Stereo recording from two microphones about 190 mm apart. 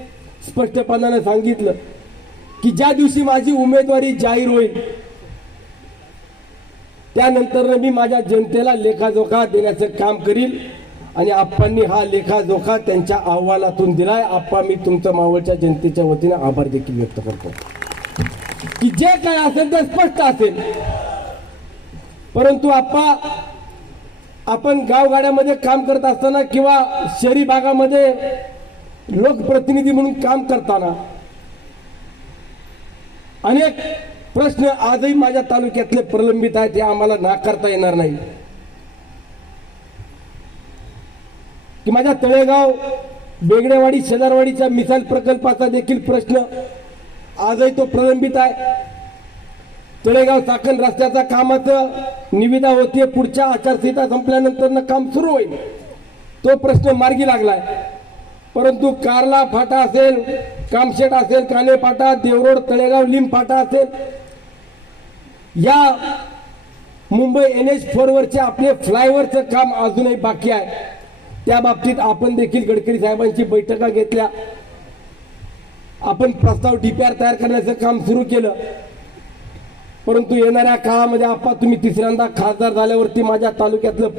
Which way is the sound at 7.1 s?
25° right (ahead or behind).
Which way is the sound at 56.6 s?
25° right (ahead or behind).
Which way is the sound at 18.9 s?
25° right (ahead or behind).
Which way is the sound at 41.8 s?
25° right (ahead or behind).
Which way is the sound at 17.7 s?
65° right (ahead or behind).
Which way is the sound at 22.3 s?
25° right (ahead or behind).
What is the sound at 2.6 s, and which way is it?
A man's voice, 25° right (ahead or behind).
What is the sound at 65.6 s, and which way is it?
A man's voice, 25° right (ahead or behind).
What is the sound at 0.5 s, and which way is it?
A man's voice, 25° right (ahead or behind).